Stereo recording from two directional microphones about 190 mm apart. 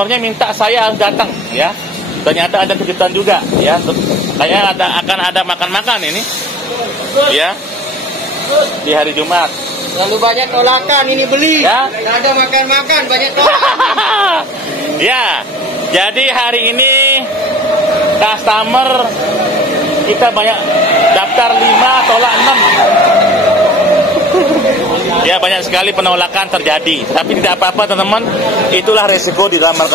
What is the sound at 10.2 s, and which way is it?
A man's voice, 35° right (ahead or behind).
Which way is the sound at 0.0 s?
10° right (ahead or behind).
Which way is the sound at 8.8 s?
5° right (ahead or behind).